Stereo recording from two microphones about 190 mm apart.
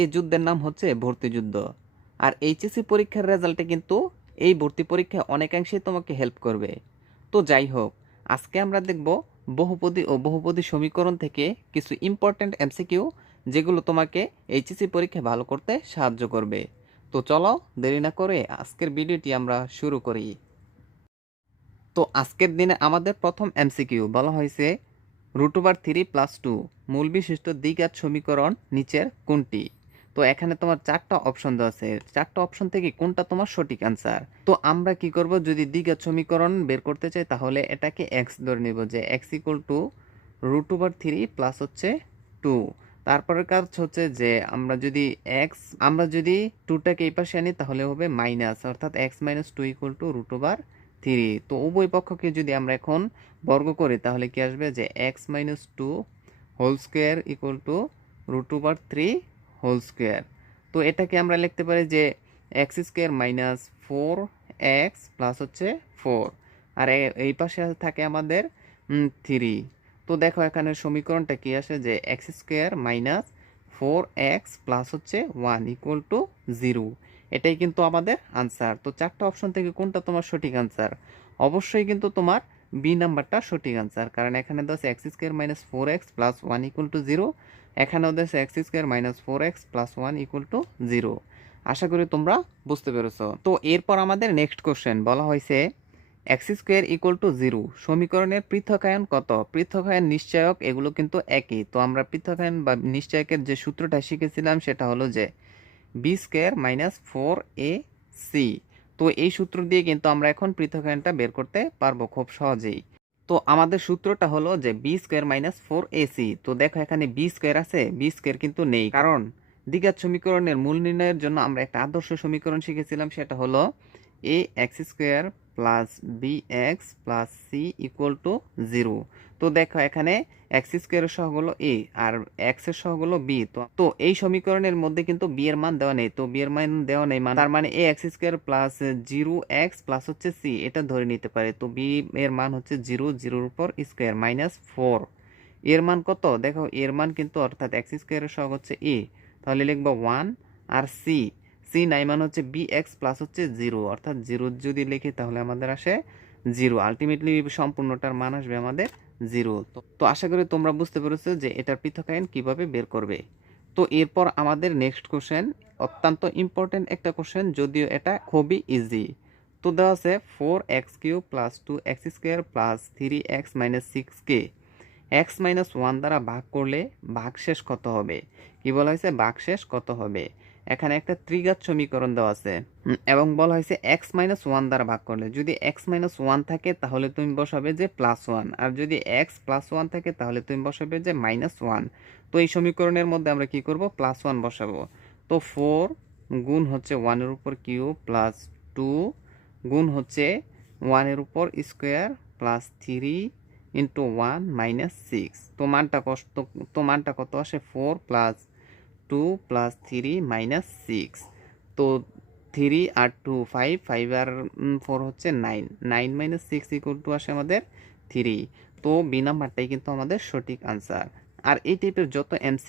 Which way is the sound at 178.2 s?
40° right (ahead or behind).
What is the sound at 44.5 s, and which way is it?
Speech, 45° right (ahead or behind).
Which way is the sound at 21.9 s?
20° right (ahead or behind).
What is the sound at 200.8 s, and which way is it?
Speech, 40° right (ahead or behind).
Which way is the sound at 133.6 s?
40° right (ahead or behind).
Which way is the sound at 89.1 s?
40° right (ahead or behind).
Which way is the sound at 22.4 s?
30° right (ahead or behind).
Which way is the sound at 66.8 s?
40° right (ahead or behind).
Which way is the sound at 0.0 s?
30° right (ahead or behind).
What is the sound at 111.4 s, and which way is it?
Speech, 45° right (ahead or behind).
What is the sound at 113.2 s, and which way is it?
Speech, 30° right (ahead or behind).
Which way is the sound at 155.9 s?
40° right (ahead or behind).